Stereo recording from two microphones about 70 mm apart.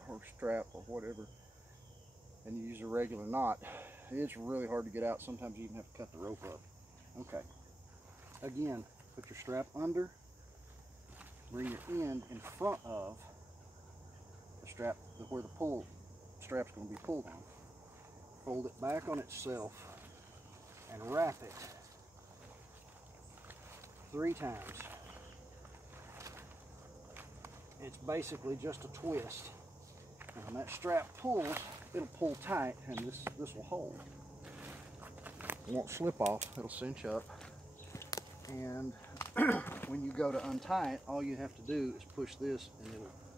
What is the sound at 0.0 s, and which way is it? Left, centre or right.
Speech, right.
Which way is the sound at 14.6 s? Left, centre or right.
Right.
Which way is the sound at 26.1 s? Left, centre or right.
Right.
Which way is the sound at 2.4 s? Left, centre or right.
Right.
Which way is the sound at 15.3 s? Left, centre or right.
Right.